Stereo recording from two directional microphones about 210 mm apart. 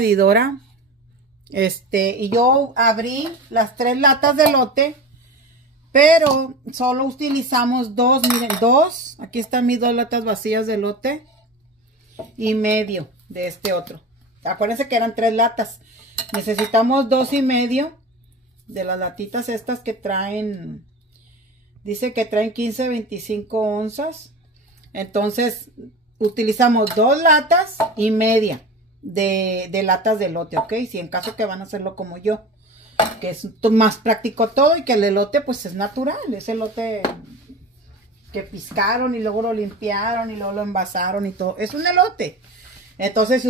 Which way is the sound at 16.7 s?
30° right (ahead or behind).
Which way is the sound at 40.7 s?
35° right (ahead or behind).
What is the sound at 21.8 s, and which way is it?
Speech, 35° right (ahead or behind).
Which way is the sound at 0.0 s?
45° right (ahead or behind).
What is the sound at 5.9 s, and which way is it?
Speech, 40° right (ahead or behind).